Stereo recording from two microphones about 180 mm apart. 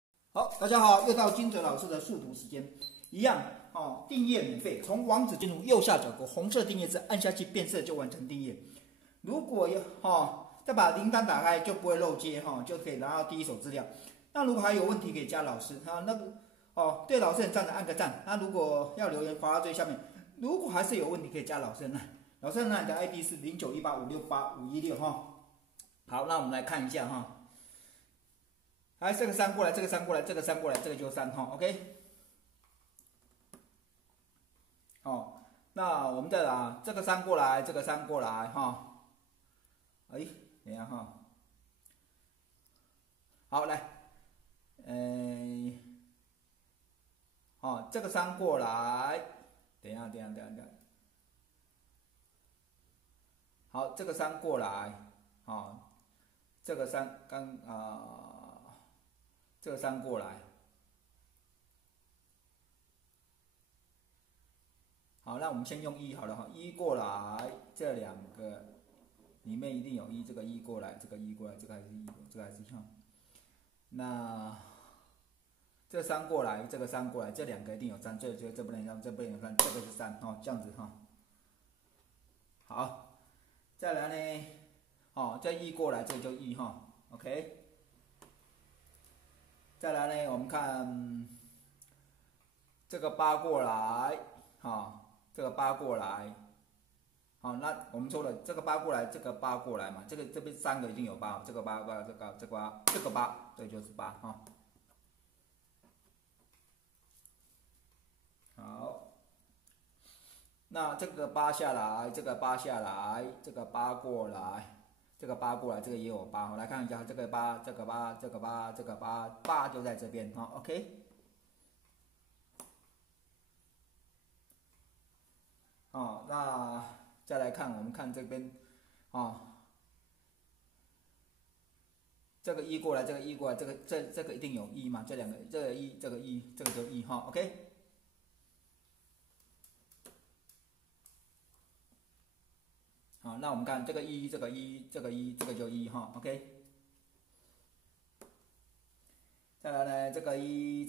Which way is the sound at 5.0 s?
40° left (ahead or behind).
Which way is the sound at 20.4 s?
30° left (ahead or behind).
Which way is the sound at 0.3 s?
25° left (ahead or behind).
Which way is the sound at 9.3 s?
35° left (ahead or behind).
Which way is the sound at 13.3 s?
35° left (ahead or behind).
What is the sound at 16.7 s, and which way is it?
A man's voice, 35° left (ahead or behind).